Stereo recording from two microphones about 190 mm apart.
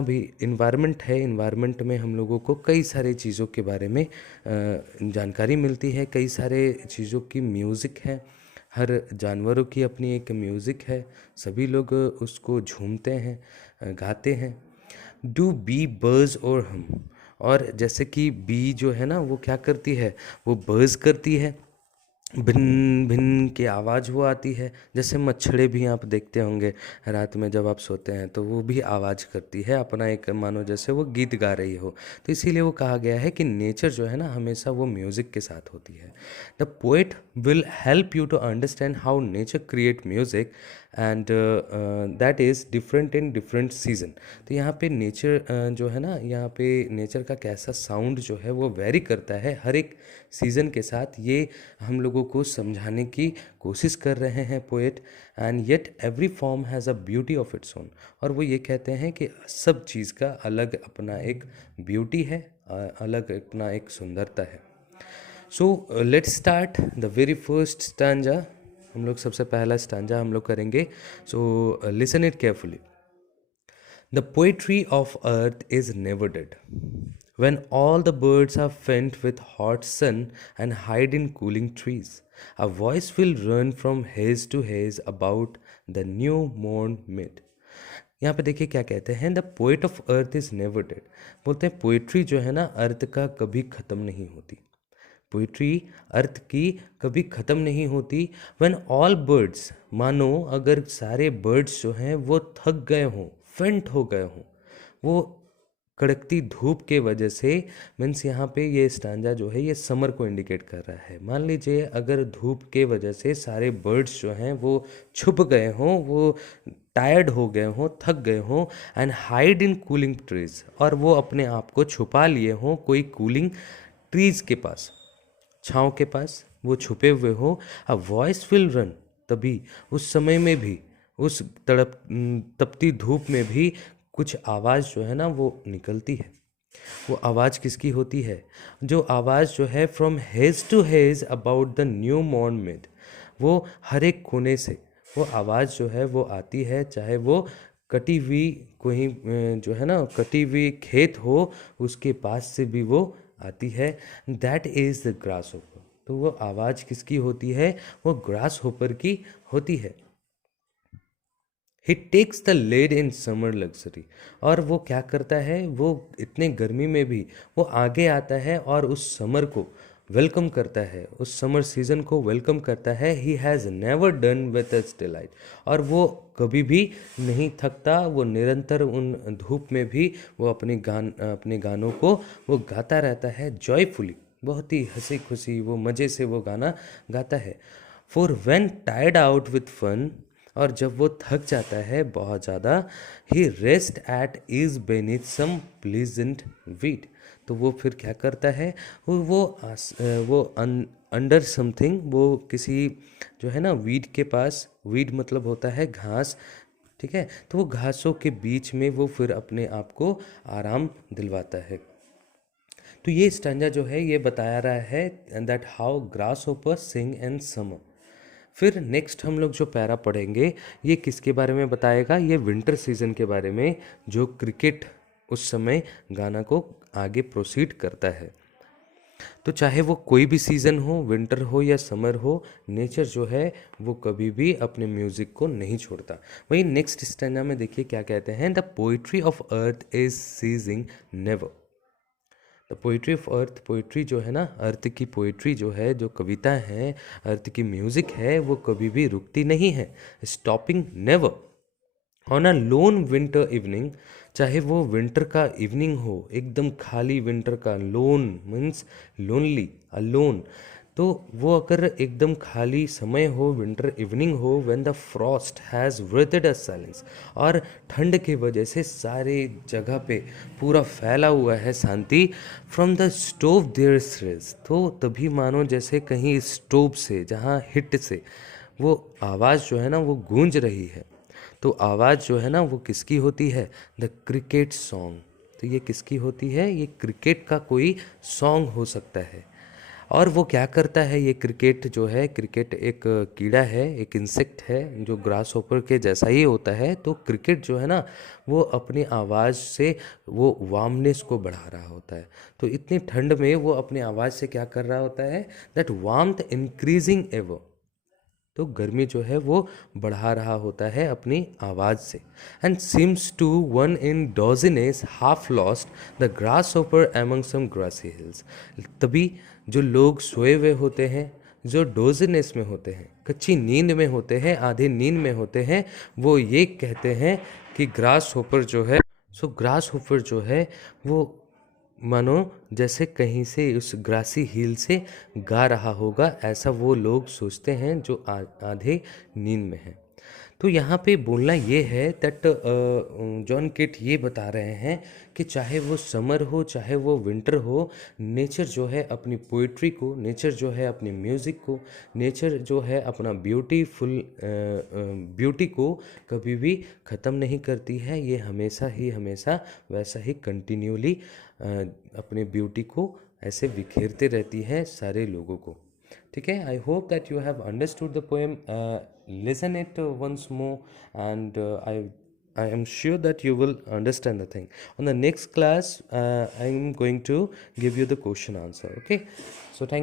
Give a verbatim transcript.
भी इन्वायरमेंट है, इन्वायरमेंट में हम लोगों को कई सारे चीज़ों के बारे में जानकारी मिलती है, कई सारे चीज़ों की म्यूज़िक है, हर जानवरों की अपनी एक म्यूज़िक है, सभी लोग उसको झूमते हैं, गाते हैं। डू बी बर्ड्स और हम, और जैसे कि बी जो है ना वो क्या करती है, वो बर्ड्स करती है, भिन भिन की आवाज़ वो आती है। जैसे मच्छरें भी आप देखते होंगे रात में जब आप सोते हैं तो वो भी आवाज़ करती है अपना एक, मानो जैसे वो गीत गा रही हो। तो इसीलिए वो कहा गया है कि नेचर जो है ना हमेशा वो म्यूज़िक के साथ होती है। The poet will help you to understand how nature create music and that is different in different season. तो यहाँ पे नेचर uh, जो है ना, यहाँ पे नेचर का कैसा साउंड जो है वो वेरी करता है हर एक सीज़न के साथ। ये हम लोगों को समझाने की कोशिश कर रहे हैं poet. And yet every form has a beauty of its own, और वो ये कहते हैं कि सब चीज़ का अलग अपना एक ब्यूटी है, अलग अपना एक सुंदरता है। So let's start the very first stanza. हम लोग सबसे पहला स्टैंजा हम लोग करेंगे। So listen it carefully. The poetry of earth is never dead when all the birds are fed with hot sun and hide in cooling trees. A voice will run from haze to haze about the new morn mid. यहाँ पे देखिए क्या कहते हैं, the poet of earth is never dead. बोलते हैं poetry जो है ना अर्थ का कभी ख़त्म नहीं होती, पोइट्री अर्थ की कभी ख़त्म नहीं होती। व्हेन ऑल बर्ड्स, मानो अगर सारे बर्ड्स जो हैं वो थक गए हों, फेंट हो गए हों, वो कड़कती धूप के वजह से, मीन्स यहाँ पे ये स्टांजा जो है ये समर को इंडिकेट कर रहा है। मान लीजिए अगर धूप के वजह से सारे बर्ड्स जो हैं वो छुप गए हों, वो टायर्ड हो गए हों, थक गए हों, and hide in cooling trees, और वो अपने आप को छुपा लिए हों कोई कूलिंग ट्रीज के पास, छाँव के पास वो छुपे हुए हों। अ वॉइस विल रन, तभी उस समय में भी, उस तड़प तपती धूप में भी कुछ आवाज़ जो है ना वो निकलती है। वो आवाज़ किसकी होती है? जो आवाज़ जो है from has to hedge about the new mourn mid, वो हर एक कोने से वो आवाज़ जो है वो आती है, चाहे वो कटी हुई कोई जो है ना कटी हुई खेत हो उसके पास से भी वो आती है। That is the grass hopper. तो वो आवाज़ किसकी होती है? वो ग्रास होपर की होती है। He takes the lead in summer luxury, और वो क्या करता है, वो इतने गर्मी में भी वो आगे आता है और उस समर को वेलकम करता है, उस समर सीज़न को वेलकम करता है। He has never done with its delight, और वो कभी भी नहीं थकता, वो निरंतर उन धूप में भी वो अपने गान अपने गानों को वो गाता रहता है जॉयफुली, बहुत ही हंसी खुशी वो मज़े से वो गाना गाता है। For when tired out with fun, और जब वो थक जाता है बहुत ज़्यादा, ही rest at is beneath some pleasant weed, तो वो फिर क्या करता है, वो वो, वो अंडर समथिंग, वो किसी जो है ना वीड के पास, वीड मतलब होता है घास, ठीक है। तो वो घासों के बीच में वो फिर अपने आप को आराम दिलवाता है। तो ये स्टैंजा जो है ये बताया रहा है that how grass hopper Singh in summer. फिर नेक्स्ट हम लोग जो पैरा पढ़ेंगे ये किसके बारे में बताएगा, ये विंटर सीजन के बारे में, जो क्रिकेट उस समय गाना को आगे प्रोसीड करता है। तो चाहे वो कोई भी सीज़न हो, विंटर हो या समर हो, नेचर जो है वो कभी भी अपने म्यूज़िक को नहीं छोड़ता। वहीं नेक्स्ट स्टैंजा में देखिए क्या कहते हैं, the poetry of earth is seizing never. The poetry of earth, poetry जो है ना, अर्थ की पोइट्री जो है, जो कविता है, अर्थ की म्यूज़िक है, वो कभी भी रुकती नहीं है, stopping never. On a loan winter evening, चाहे वो विंटर का इवनिंग हो, एकदम खाली विंटर का, लोन मीन्स लोनली, अलोन, तो वो अगर एकदम खाली समय हो, विंटर इवनिंग हो, when the Frost has ब्रीथड a silence, और ठंड के वजह से सारे जगह पे पूरा फैला हुआ है शांति, फ्रॉम द स्टोव देयर स्रेज, तो तभी मानो जैसे कहीं स्टोव से, जहाँ हिट से वो आवाज़ जो है ना वो गूंज रही है। तो आवाज़ जो है ना वो किसकी होती है, द क्रिकेट सॉन्ग। तो ये किसकी होती है, ये क्रिकेट का कोई सॉन्ग हो सकता है। और वो क्या करता है, ये क्रिकेट जो है, क्रिकेट एक कीड़ा है, एक इंसेक्ट है जो ग्रास होपर के जैसा ही होता है। तो क्रिकेट जो है ना वो अपनी आवाज़ से वो वार्मनेस को बढ़ा रहा होता है। तो इतनी ठंड में वो अपनी आवाज़ से क्या कर रहा होता है, दैट वार्मथ इंक्रीजिंग एवर, तो गर्मी जो है वो बढ़ा रहा होता है अपनी आवाज़ से। And seems to one in डॉजिनेस half lost the grass hopper among some grassy hills. तभी जो लोग सोए हुए होते हैं, जो डोजिनेस में होते हैं, कच्ची नींद में होते हैं, आधे नींद में होते हैं, वो ये कहते हैं कि ग्रास होपर जो है, सो ग्रास होपर जो है वो मानो जैसे कहीं से उस ग्रासी हिल से गा रहा होगा, ऐसा वो लोग सोचते हैं जो आधे नींद में हैं। तो यहाँ पे बोलना ये है दैट जॉन केट ये बता रहे हैं कि चाहे वो समर हो, चाहे वो विंटर हो, नेचर जो है अपनी पोइट्री को, नेचर जो है अपनी म्यूज़िक को, नेचर जो है अपना ब्यूटीफुल ब्यूटी को कभी भी ख़त्म नहीं करती है। ये हमेशा ही हमेशा वैसा ही कंटिन्यूली अपने ब्यूटी को ऐसे बिखेरते रहती है सारे लोगों को। ठीक है, I hope that you have understood the poem, listen it uh, once more, and uh, I I am sure that you will understand the thing. On the next class uh, I am going to give you the question answer. Okay, so thank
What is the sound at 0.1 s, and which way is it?
A man's voice, 50° left (ahead or behind).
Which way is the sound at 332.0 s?
50° left (ahead or behind).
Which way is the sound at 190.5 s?
45° left (ahead or behind).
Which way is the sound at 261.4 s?
45° left (ahead or behind).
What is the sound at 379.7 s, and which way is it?
Speech, 25° left (ahead or behind).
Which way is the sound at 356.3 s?
40° left (ahead or behind).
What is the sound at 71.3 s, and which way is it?
Speech, 45° left (ahead or behind).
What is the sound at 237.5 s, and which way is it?
Speech, 50° left (ahead or behind).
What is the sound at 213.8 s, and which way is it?
A man's voice, 45° left (ahead or behind).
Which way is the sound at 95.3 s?
45° left (ahead or behind).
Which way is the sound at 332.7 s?
45° left (ahead or behind).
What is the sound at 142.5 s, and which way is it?
Speech, 40° left (ahead or behind).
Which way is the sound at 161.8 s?
45° left (ahead or behind).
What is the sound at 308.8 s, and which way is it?
A man's voice, 45° left (ahead or behind).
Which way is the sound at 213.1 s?
45° left (ahead or behind).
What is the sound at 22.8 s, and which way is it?
Mantra, 40° left (ahead or behind).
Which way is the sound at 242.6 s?
45° left (ahead or behind).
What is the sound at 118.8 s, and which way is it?
Speech, 45° left (ahead or behind).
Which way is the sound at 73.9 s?
45° left (ahead or behind).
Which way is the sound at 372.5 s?
50° left (ahead or behind).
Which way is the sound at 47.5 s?
45° left (ahead or behind).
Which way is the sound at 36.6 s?
50° left (ahead or behind).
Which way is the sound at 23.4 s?
55° left (ahead or behind).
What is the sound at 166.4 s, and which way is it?
Speech, 45° left (ahead or behind).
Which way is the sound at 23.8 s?
55° left (ahead or behind).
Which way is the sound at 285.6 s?
50° left (ahead or behind).